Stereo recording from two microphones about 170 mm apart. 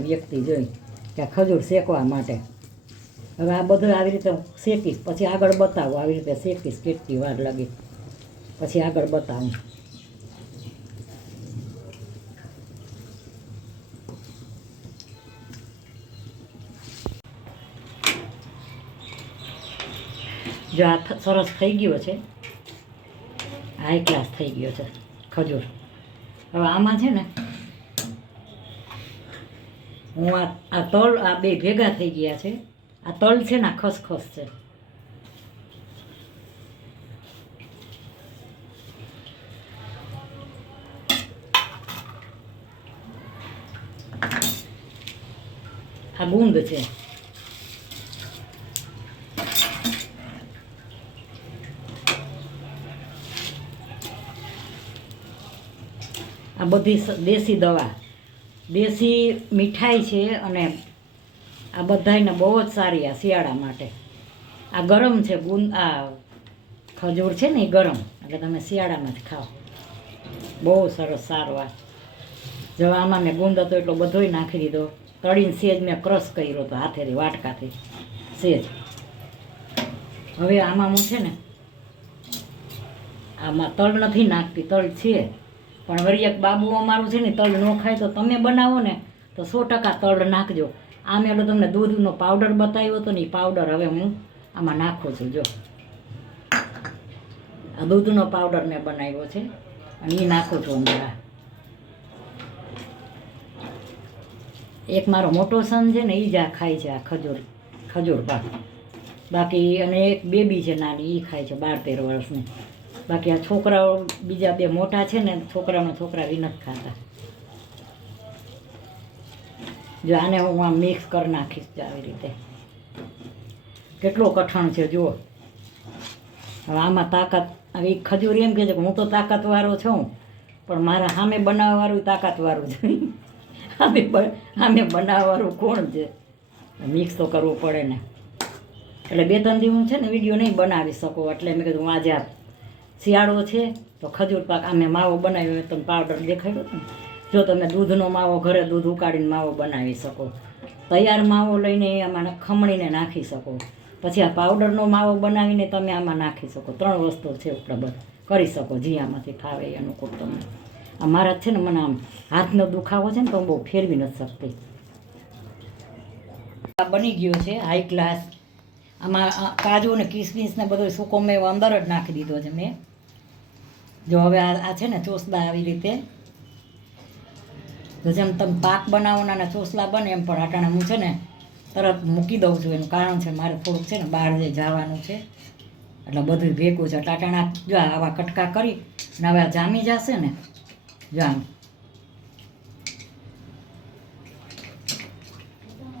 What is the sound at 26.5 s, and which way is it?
Speech, 50° right (ahead or behind).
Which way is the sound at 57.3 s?
55° right (ahead or behind).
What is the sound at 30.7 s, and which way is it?
Speech, 50° right (ahead or behind).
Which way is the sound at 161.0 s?
55° right (ahead or behind).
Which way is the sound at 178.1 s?
55° right (ahead or behind).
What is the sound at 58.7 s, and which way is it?
Speech, 55° right (ahead or behind).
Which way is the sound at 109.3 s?
50° right (ahead or behind).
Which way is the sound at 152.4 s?
50° right (ahead or behind).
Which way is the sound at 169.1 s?
55° right (ahead or behind).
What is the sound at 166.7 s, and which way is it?
Speech, 50° right (ahead or behind).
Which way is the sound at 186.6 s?
55° right (ahead or behind).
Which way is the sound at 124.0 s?
50° right (ahead or behind).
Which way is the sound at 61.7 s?
55° right (ahead or behind).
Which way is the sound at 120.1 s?
50° right (ahead or behind).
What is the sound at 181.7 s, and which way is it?
Speech, 55° right (ahead or behind).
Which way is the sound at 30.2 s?
40° right (ahead or behind).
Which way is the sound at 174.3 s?
55° right (ahead or behind).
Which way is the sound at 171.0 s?
50° right (ahead or behind).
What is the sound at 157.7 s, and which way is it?
Speech, 45° right (ahead or behind).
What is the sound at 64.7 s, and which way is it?
Speech, 55° right (ahead or behind).